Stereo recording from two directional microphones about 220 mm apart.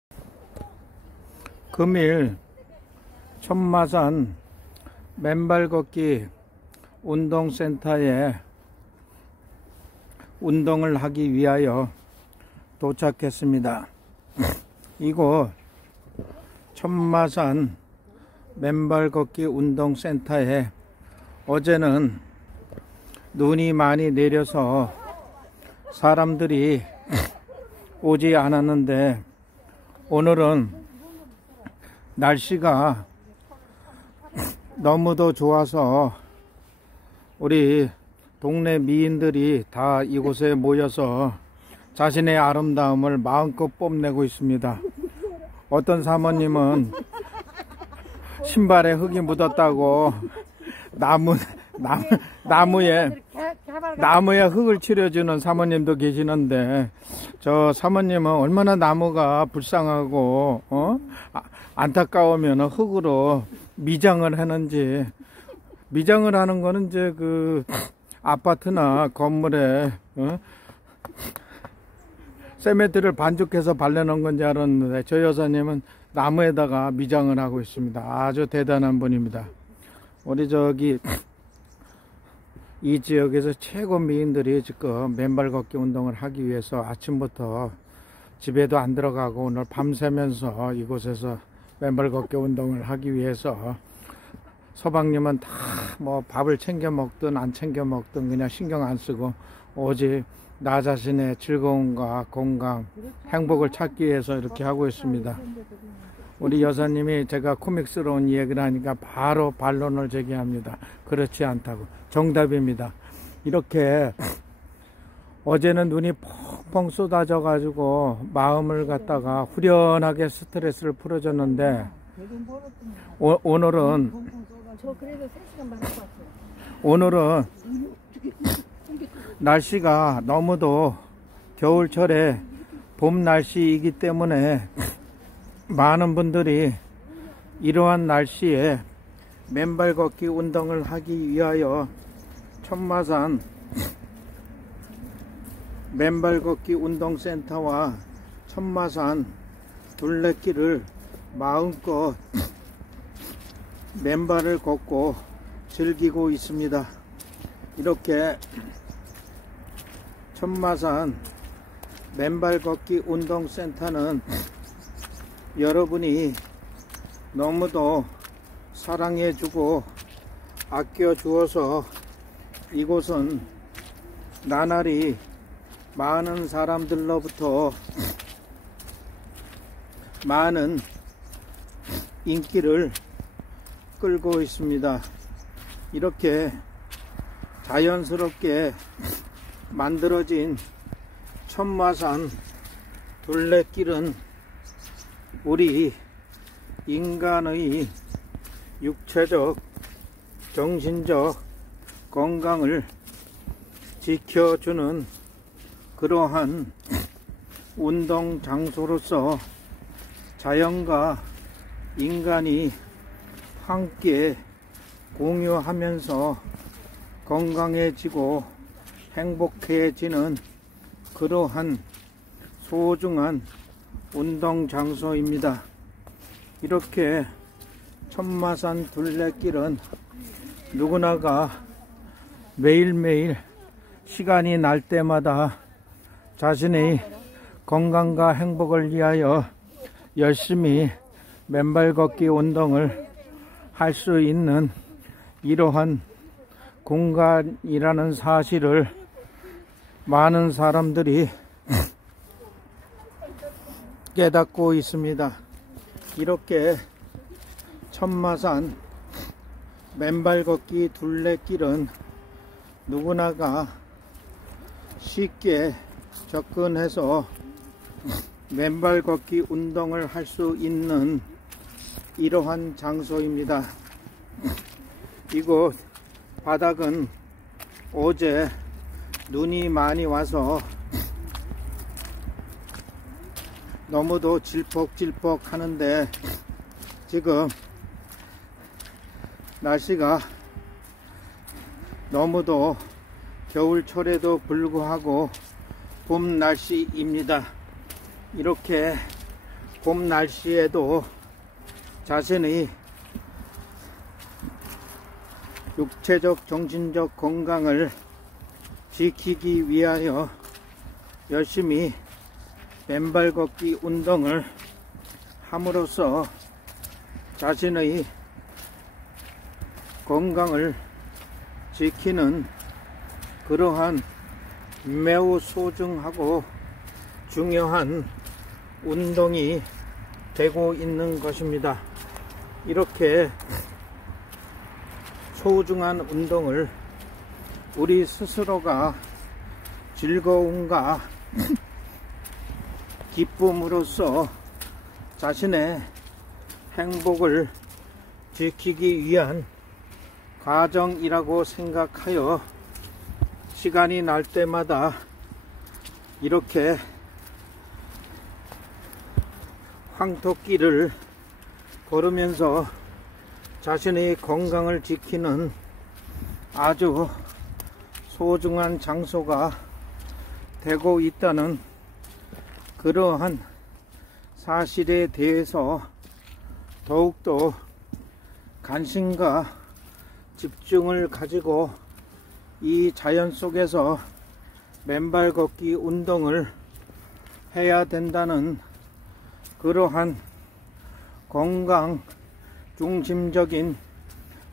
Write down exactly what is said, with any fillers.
금일 천마산 맨발 걷기 운동센터에 운동을 하기 위하여 도착했습니다. 이곳 천마산 맨발 걷기 운동센터에 어제는 눈이 많이 내려서 사람들이 오지 않았는데 오늘은 날씨가 너무도 좋아서 우리 동네 미인들이 다 이곳에 모여서 자신의 아름다움을 마음껏 뽐내고 있습니다. 어떤 사모님은 신발에 흙이 묻었다고 나무, 나무, 나무에 나무에 흙을 치려주는 사모님도 계시는데 저 사모님은 얼마나 나무가 불쌍하고 어? 아, 안타까우면 흙으로 미장을 하는지. 미장을 하는 거는 이제 그 아파트나 건물에 어? 세멘트를 반죽해서 바르는 건지 알았는데 저 여사님은 나무에다가 미장을 하고 있습니다. 아주 대단한 분입니다. 우리 저기 이 지역에서 최고 미인들이 지금 맨발 걷기 운동을 하기 위해서 아침부터 집에도 안 들어가고 오늘 밤새면서 이곳에서 맨발 걷기 운동을 하기 위해서 서방님은 다 뭐 밥을 챙겨 먹든 안 챙겨 먹든 그냥 신경 안 쓰고 오직 나 자신의 즐거움과 건강, 행복을 찾기 위해서 이렇게 하고 있습니다. 우리 여사님이 제가 코믹스러운 이야기를 하니까 바로 반론을 제기합니다. 그렇지 않다고. 정답입니다. 이렇게 어제는 눈이 펑펑 쏟아져 가지고 마음을 갖다가 후련하게 스트레스를 풀어줬는데 오, 오늘은 오늘은 날씨가 너무도 겨울철에 봄 날씨이기 때문에 많은 분들이 이러한 날씨에 맨발 걷기 운동을 하기 위하여 천마산 맨발 걷기 운동센터와 천마산 둘레길을 마음껏 맨발을 걷고 즐기고 있습니다. 이렇게 천마산 맨발 걷기 운동센터는 여러분이 너무도 사랑해주고 아껴주어서 이곳은 나날이 많은 사람들로부터 많은 인기를 끌고 있습니다. 이렇게 자연스럽게 만들어진 천마산 둘레길은 우리 인간의 육체적, 정신적 건강을 지켜주는 그러한 운동 장소로서 자연과 인간이 함께 공유하면서 건강해지고 행복해지는 그러한 소중한 운동 장소입니다. 이렇게 천마산 둘레길은 누구나가 매일매일 시간이 날 때마다 자신의 건강과 행복을 위하여 열심히 맨발 걷기 운동을 할 수 있는 이러한 공간이라는 사실을 많은 사람들이 깨닫고 있습니다. 이렇게 천마산 맨발 걷기 둘레길은 누구나가 쉽게 접근해서 맨발 걷기 운동을 할 수 있는 이러한 장소입니다. 이곳 바닥은 어제 눈이 많이 와서 너무도 질퍽질퍽 하는데 지금 날씨가 너무도 겨울철에도 불구하고 봄 날씨입니다. 이렇게 봄 날씨에도 자신의 육체적 정신적 건강을 지키기 위하여 열심히 맨발 걷기 운동을 함으로써 자신의 건강을 지키는 그러한 매우 소중하고 중요한 운동이 되고 있는 것입니다. 이렇게 소중한 운동을 우리 스스로가 즐거움과 기쁨으로써 자신의 행복을 지키기 위한 과정이라고 생각하여 시간이 날 때마다 이렇게 황토길을 걸으면서 자신의 건강을 지키는 아주 소중한 장소가 되고 있다는 그러한 사실에 대해서 더욱더 관심과 집중을 가지고 이 자연 속에서 맨발 걷기 운동을 해야 된다는 그러한 건강 중심적인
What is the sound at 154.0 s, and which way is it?
Speech, 15° left (ahead or behind).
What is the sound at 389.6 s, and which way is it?
Speech, 15° left (ahead or behind).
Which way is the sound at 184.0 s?
15° left (ahead or behind).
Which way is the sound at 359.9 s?
15° left (ahead or behind).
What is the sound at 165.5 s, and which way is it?
Speech, 15° left (ahead or behind).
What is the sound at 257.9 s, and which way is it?
Speech, 15° left (ahead or behind).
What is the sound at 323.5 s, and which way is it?
Speech, 15° left (ahead or behind).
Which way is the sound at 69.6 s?
5° left (ahead or behind).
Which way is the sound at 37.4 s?
5° left (ahead or behind).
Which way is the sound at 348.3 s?
15° left (ahead or behind).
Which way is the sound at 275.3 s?
10° left (ahead or behind).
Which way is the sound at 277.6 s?
15° left (ahead or behind).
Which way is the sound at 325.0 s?
15° left (ahead or behind).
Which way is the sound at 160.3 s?
15° left (ahead or behind).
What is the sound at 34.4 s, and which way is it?
Speech, 15° left (ahead or behind).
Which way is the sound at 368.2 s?
15° left (ahead or behind).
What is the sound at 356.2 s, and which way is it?
Speech, 15° left (ahead or behind).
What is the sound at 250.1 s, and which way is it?
A man's voice, 5° left (ahead or behind).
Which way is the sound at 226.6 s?
10° left (ahead or behind).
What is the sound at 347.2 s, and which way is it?
Speech, 15° left (ahead or behind).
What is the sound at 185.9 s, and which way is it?
Speech, 15° left (ahead or behind).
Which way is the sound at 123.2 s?
10° left (ahead or behind).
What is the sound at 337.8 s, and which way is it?
Speech, 15° left (ahead or behind).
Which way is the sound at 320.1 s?
15° left (ahead or behind).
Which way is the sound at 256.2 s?
15° left (ahead or behind).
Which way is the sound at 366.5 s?
15° left (ahead or behind).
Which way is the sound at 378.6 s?
15° left (ahead or behind).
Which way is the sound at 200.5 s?
15° left (ahead or behind).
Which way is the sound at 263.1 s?
15° left (ahead or behind).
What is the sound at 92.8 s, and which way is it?
Speech, 5° left (ahead or behind).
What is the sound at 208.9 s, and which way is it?
Speech, 15° left (ahead or behind).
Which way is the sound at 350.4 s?
15° left (ahead or behind).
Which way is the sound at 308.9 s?
15° left (ahead or behind).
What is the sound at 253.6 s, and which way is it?
Speech, 15° left (ahead or behind).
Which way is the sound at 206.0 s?
15° left (ahead or behind).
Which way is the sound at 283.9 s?
15° left (ahead or behind).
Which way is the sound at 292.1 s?
15° left (ahead or behind).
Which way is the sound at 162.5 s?
10° left (ahead or behind).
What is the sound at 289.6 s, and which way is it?
Speech, 15° left (ahead or behind).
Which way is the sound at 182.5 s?
10° left (ahead or behind).